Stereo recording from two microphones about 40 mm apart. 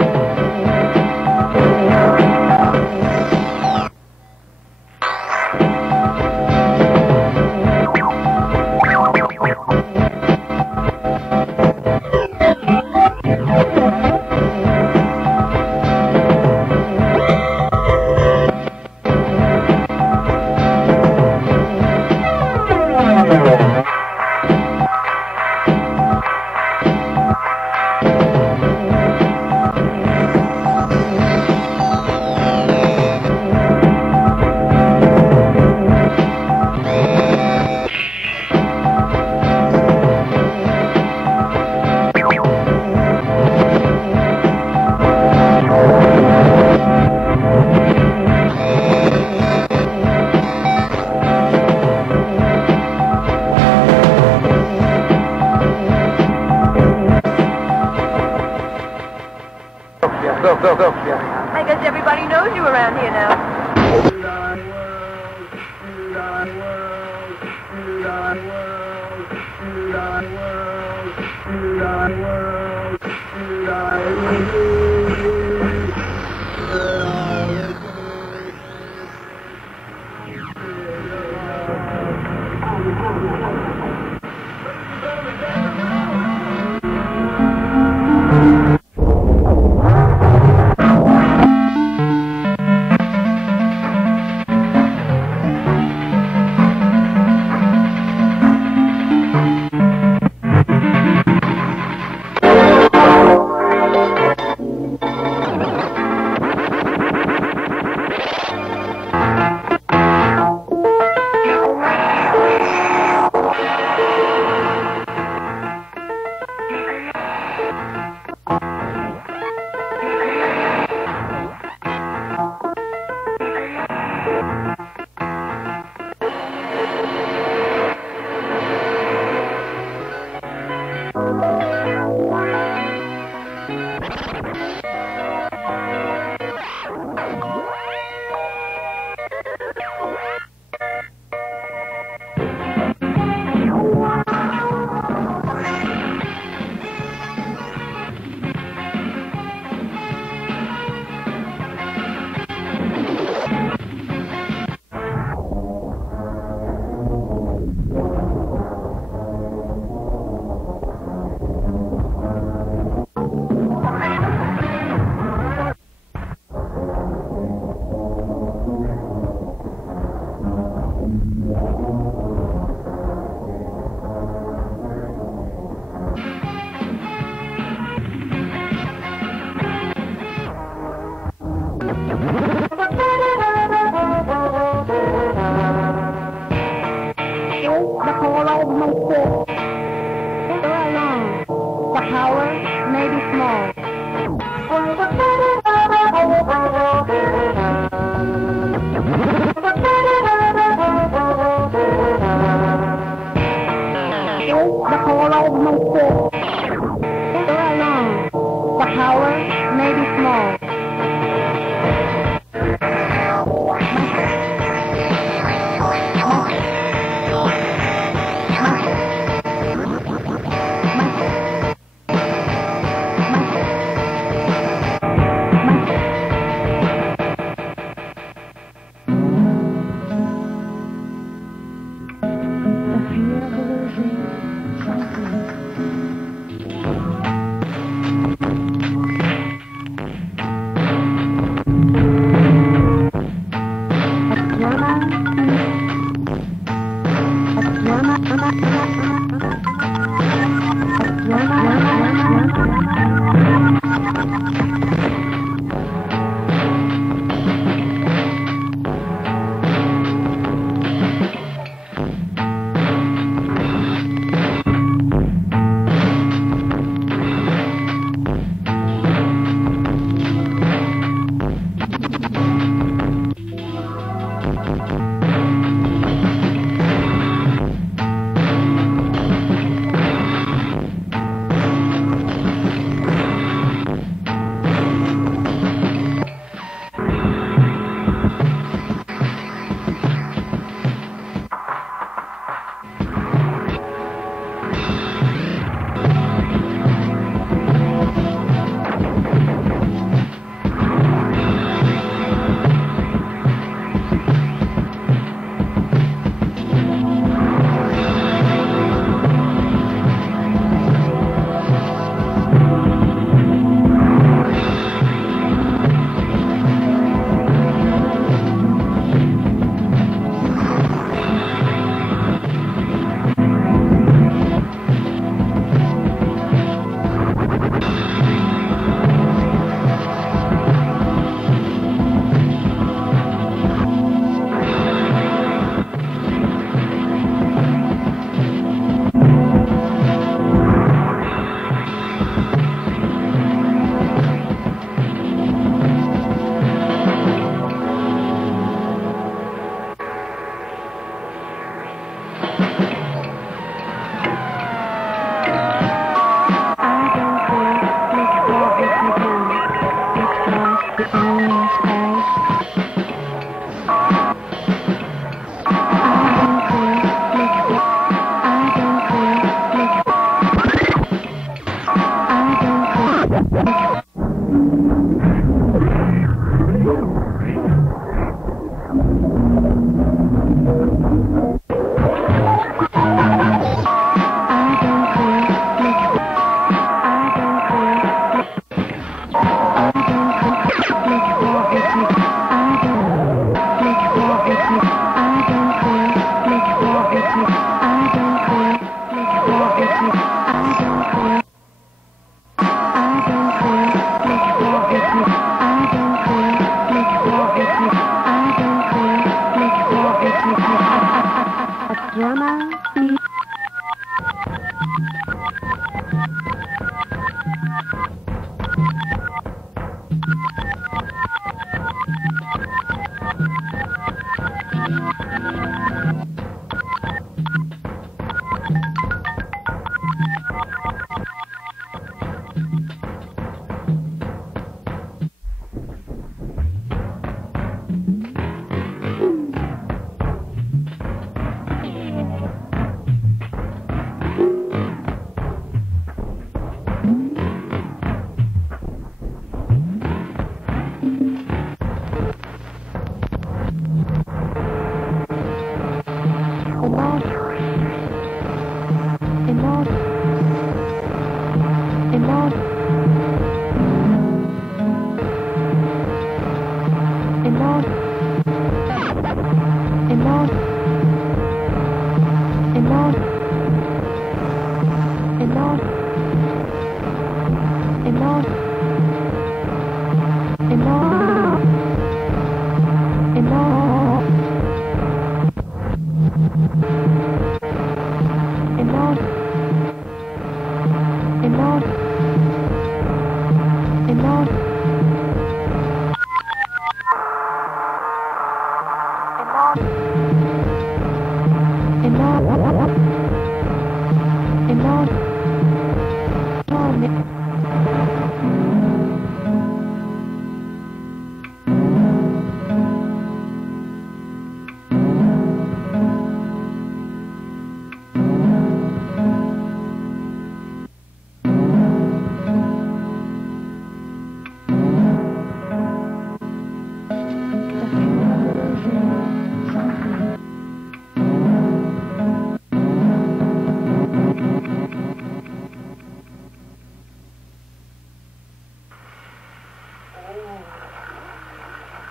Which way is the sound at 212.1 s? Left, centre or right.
Right.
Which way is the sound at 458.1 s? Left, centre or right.
Right.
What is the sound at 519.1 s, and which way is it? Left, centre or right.
Music, centre.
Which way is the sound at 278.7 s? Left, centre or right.
Centre.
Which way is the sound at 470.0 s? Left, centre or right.
Centre.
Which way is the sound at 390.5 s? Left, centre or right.
Right.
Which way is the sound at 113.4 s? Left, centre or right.
Centre.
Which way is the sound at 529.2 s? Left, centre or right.
Centre.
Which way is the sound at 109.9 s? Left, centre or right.
Right.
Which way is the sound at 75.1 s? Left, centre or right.
Centre.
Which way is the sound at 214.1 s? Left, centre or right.
Right.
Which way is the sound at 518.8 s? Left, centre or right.
Right.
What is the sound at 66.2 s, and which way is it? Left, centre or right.
Music, centre.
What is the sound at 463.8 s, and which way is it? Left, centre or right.
Music, right.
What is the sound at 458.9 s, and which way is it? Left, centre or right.
Music, centre.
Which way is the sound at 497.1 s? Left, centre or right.
Right.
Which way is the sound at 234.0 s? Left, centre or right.
Right.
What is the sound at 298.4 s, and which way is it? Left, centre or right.
Music, right.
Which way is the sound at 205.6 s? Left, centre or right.
Right.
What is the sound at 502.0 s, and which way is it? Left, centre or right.
Music, centre.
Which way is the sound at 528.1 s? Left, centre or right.
Right.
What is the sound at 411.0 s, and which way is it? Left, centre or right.
Music, right.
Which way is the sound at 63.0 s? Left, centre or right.
Centre.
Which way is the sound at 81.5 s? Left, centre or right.
Centre.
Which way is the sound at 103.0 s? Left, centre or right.
Right.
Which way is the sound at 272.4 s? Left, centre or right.
Centre.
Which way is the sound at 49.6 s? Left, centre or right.
Centre.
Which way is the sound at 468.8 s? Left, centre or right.
Right.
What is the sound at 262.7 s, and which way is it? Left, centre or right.
Music, right.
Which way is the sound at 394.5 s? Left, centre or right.
Right.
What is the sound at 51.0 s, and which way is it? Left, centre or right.
Music, right.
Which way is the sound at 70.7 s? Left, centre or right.
Centre.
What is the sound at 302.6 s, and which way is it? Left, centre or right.
Music, right.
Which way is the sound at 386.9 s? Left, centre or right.
Centre.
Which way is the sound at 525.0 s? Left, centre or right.
Centre.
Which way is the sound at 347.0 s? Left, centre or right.
Right.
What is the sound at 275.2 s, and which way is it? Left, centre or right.
Music, right.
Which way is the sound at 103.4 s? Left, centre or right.
Centre.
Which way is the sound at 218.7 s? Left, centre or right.
Right.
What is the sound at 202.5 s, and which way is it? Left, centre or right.
Music, centre.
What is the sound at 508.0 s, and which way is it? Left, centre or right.
Music, centre.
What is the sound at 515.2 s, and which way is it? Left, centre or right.
Music, right.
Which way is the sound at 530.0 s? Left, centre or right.
Right.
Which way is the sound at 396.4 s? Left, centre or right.
Right.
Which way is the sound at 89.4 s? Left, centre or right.
Centre.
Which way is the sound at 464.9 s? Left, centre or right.
Right.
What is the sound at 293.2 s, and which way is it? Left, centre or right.
Music, centre.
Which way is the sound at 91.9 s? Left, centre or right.
Right.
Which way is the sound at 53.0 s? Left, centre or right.
Right.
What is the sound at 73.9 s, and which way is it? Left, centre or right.
Vehicle, right.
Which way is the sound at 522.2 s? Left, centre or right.
Right.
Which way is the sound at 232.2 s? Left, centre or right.
Right.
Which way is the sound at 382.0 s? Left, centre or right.
Centre.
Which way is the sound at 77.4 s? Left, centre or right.
Right.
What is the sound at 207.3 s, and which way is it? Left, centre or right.
Music, centre.